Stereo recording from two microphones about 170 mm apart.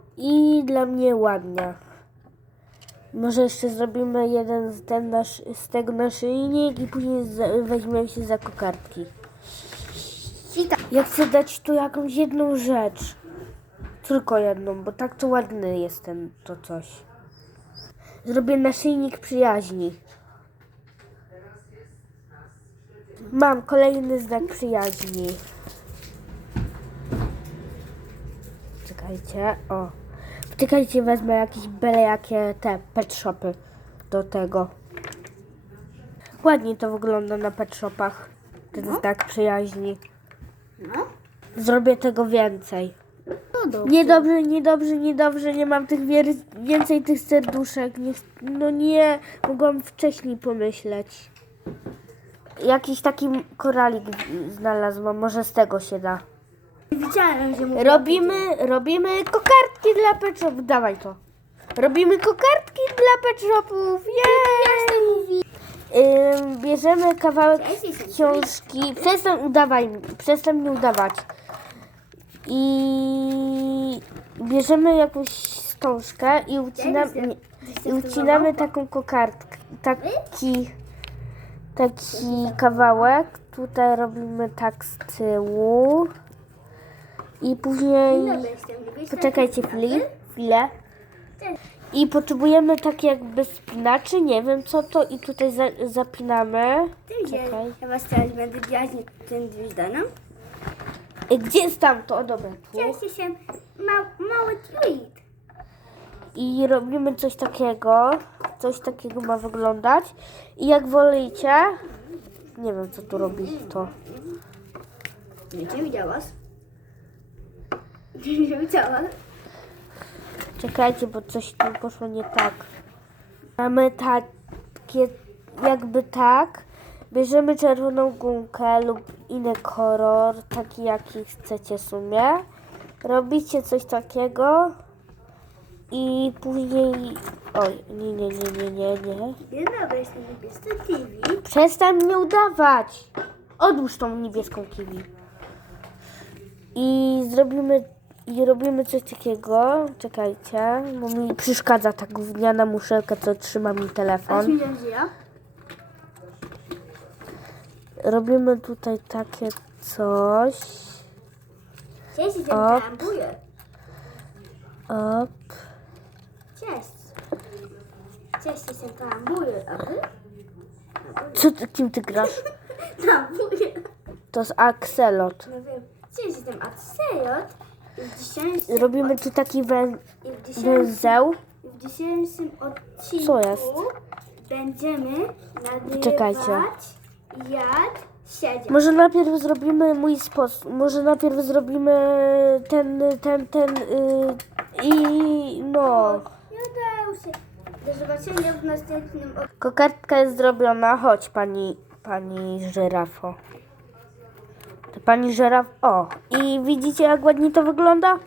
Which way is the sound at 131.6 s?
20° left (ahead or behind).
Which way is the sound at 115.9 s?
60° left (ahead or behind).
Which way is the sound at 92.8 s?
20° right (ahead or behind).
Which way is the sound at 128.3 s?
25° right (ahead or behind).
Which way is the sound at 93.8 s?
35° right (ahead or behind).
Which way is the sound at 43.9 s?
10° right (ahead or behind).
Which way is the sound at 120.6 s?
30° right (ahead or behind).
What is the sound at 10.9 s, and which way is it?
Speech, centre (ahead or behind).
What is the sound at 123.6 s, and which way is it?
A woman's voice, 10° right (ahead or behind).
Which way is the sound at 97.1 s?
60° left (ahead or behind).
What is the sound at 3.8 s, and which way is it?
A woman's voice, 10° right (ahead or behind).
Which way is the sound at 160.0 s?
Centre (ahead or behind).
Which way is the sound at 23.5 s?
5° right (ahead or behind).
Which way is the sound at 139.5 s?
65° left (ahead or behind).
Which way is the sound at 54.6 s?
10° left (ahead or behind).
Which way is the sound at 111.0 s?
10° left (ahead or behind).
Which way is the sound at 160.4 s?
15° left (ahead or behind).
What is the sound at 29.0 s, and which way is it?
A woman's voice, 20° right (ahead or behind).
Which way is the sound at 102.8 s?
60° left (ahead or behind).